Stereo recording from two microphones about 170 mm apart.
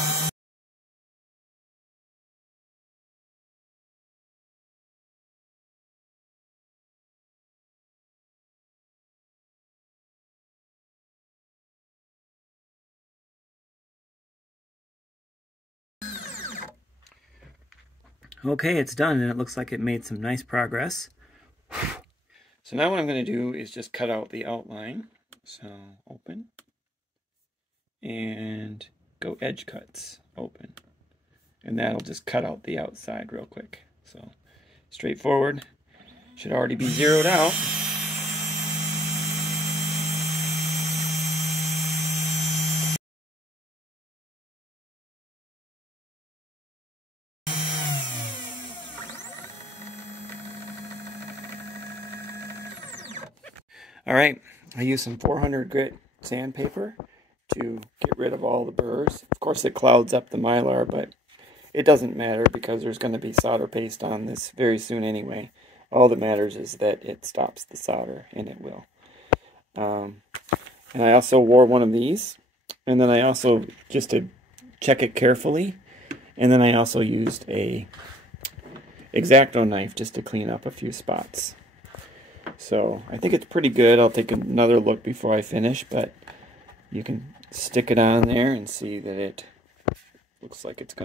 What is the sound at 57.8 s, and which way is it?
Speech, 35° right (ahead or behind).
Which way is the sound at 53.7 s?
5° right (ahead or behind).